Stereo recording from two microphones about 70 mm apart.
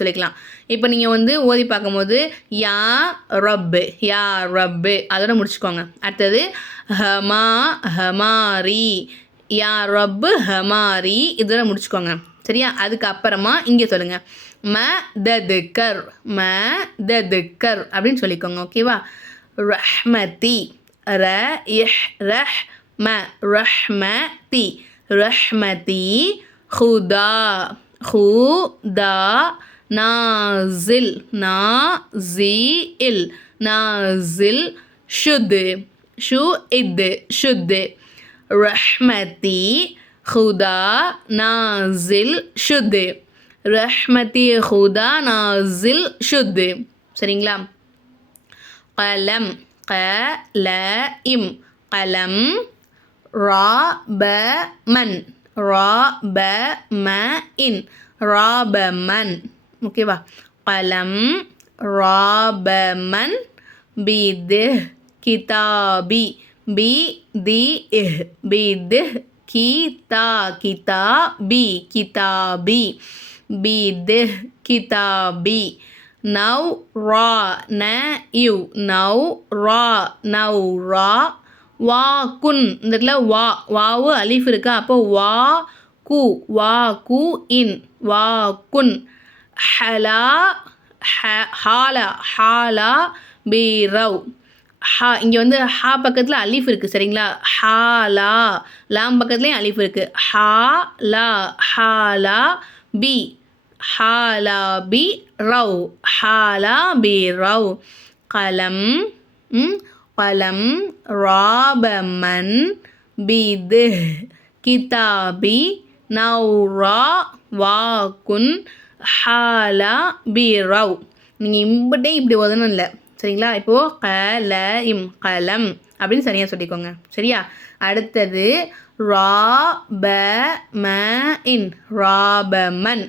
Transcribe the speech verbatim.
சொல்லிக்கலாம். இப்போ நீங்கள் வந்து ஓதி பார்க்கும்போது யா ரப்பு யா ரப்பு அதோட முடிச்சுக்கோங்க. அடுத்தது ஹமா ஹமாரி யா ரப்பு ஹமாரி இதோட முடிச்சுக்கோங்க. சரியா? அதுக்கப்புறமா இங்கே சொல்லுங்கள் ம ததுக்கர் ம ததுக்கர் அப்படின்னு சொல்லிக்கோங்க. ஓகேவா? ரஹ்மதி ர இஹ் ரஹ் ம ரஹ்மதி ரஹ்மதி ஹுதா ஹுதா நாசில் நாசில் நாசில் ஷுது ஷு இத் ஷுது ரஹ்மதி ஹுதா நாசில் ஷுது ரஹ்மதி ஹுதா நாசில் ஷுது. சரிங்களா? கலம் கலம் கலம் ராபமன் ராபமன் ராபமன். ஓகேவா? கலம் ராபமன் பிதிஹ் கிதாபி பிதிஹ் பிதிஹ் கிதா கிதாபி கிதாபி பிதிஹ் கிதாபி நவ் ரா ந யு நவ் ரா நவ் ரா வா குன் இந்த இடத்துல வா வாவு அலிஃப் இருக்கா, அப்போ வா கு வா கு இன் வா குன் ஹலா ஹாலா ஹாலா பீரவ் ஹா இங்கே வந்து ஹா பக்கத்தில் அலிஃப் இருக்குது. சரிங்களா? ஹாலா லாம் பக்கத்துலேயும் அலிஃப் இருக்குது. ஹாலா ஹாலா பி ஹாலா பி ரவ் ஹாலா பி ரவ் கலம் கலம் ராபமன் பிதிஹ் கிதாபி நவ்ரா வாக்குன் ஹாலா பி ரவ். நீங்கள் இம்பட்டே இப்படி ஓதணும் இல்லை. சரிங்களா? இப்போது கல இம் கலம் அப்படின்னு சரியாக சொல்லிக்கோங்க. சரியா? அடுத்தது ராபமன் ராபமன்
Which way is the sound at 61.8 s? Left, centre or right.
Left.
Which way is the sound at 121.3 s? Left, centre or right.
Left.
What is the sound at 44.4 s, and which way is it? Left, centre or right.
Speech, left.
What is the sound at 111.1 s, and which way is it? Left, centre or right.
A woman's voice, left.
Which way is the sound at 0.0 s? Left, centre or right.
Left.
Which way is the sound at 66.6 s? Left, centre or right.
Left.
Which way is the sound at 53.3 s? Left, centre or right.
Left.